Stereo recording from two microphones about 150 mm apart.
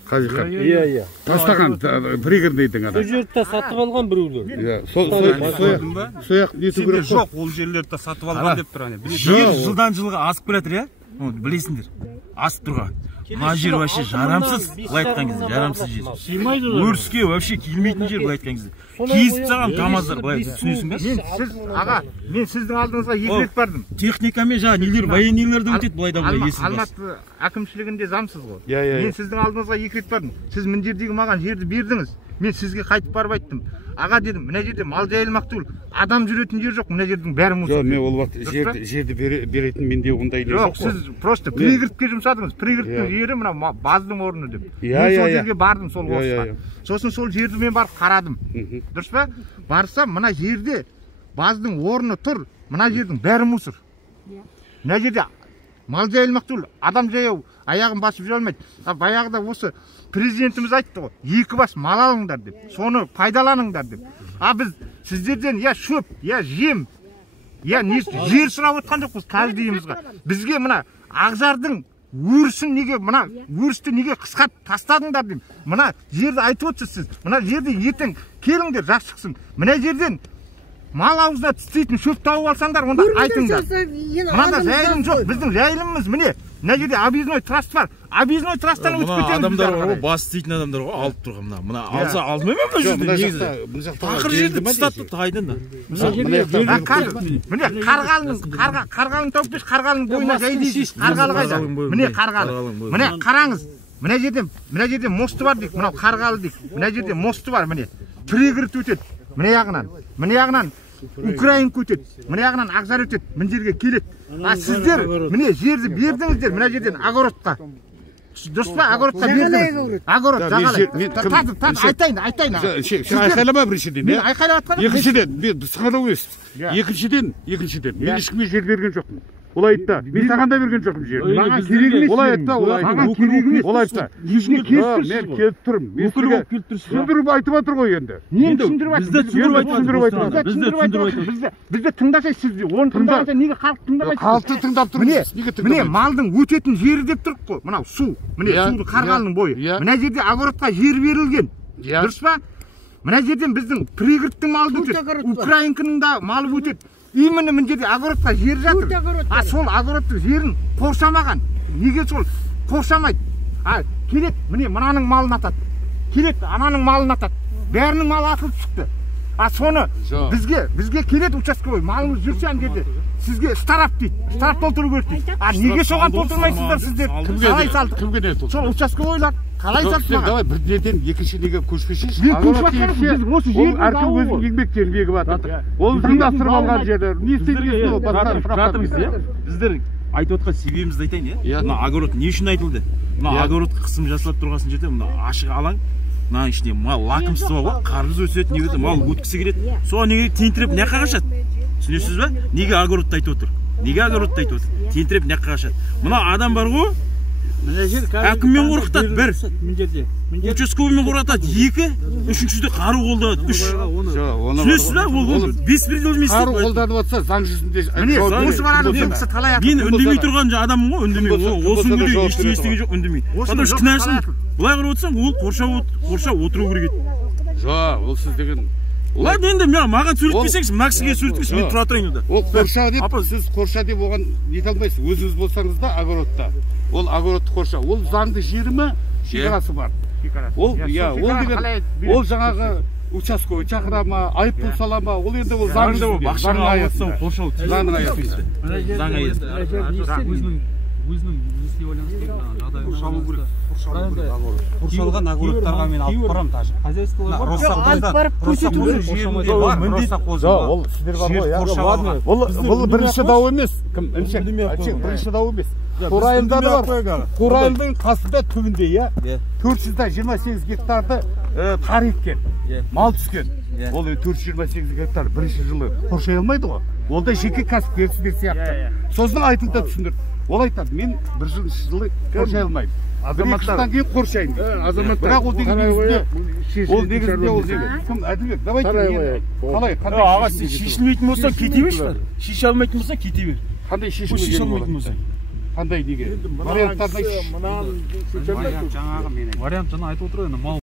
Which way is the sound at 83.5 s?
90° right.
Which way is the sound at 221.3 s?
45° left (ahead or behind).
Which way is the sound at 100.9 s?
15° right (ahead or behind).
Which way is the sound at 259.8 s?
10° right (ahead or behind).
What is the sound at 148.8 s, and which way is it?
A man's voice, 20° right (ahead or behind).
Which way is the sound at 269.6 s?
20° left (ahead or behind).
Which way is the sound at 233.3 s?
65° left (ahead or behind).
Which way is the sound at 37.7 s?
90° left.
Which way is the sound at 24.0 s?
20° right (ahead or behind).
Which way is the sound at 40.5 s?
15° right (ahead or behind).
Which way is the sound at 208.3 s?
5° right (ahead or behind).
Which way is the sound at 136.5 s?
35° right (ahead or behind).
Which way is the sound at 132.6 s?
40° right (ahead or behind).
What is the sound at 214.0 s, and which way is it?
Speech, 40° left (ahead or behind).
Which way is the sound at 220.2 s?
5° right (ahead or behind).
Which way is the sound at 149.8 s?
15° right (ahead or behind).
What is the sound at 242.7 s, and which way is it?
Speech, 45° left (ahead or behind).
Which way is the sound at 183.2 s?
40° right (ahead or behind).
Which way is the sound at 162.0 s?
20° right (ahead or behind).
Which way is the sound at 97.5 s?
5° right (ahead or behind).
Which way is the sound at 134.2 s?
45° right (ahead or behind).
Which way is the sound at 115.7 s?
20° right (ahead or behind).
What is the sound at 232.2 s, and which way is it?
Speech, 90° left.